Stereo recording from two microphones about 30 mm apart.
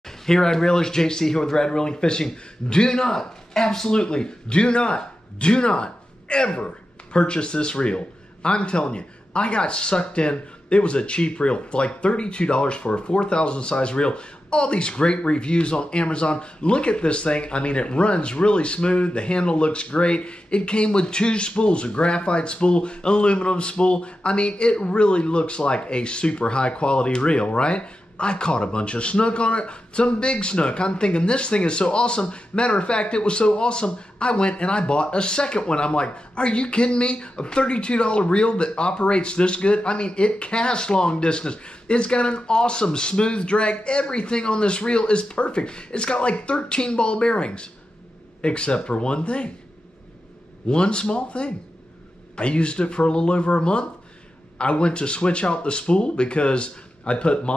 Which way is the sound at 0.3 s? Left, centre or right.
Centre.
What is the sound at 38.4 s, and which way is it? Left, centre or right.
Speech, left.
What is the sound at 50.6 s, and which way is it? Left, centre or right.
Speech, left.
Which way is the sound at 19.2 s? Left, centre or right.
Left.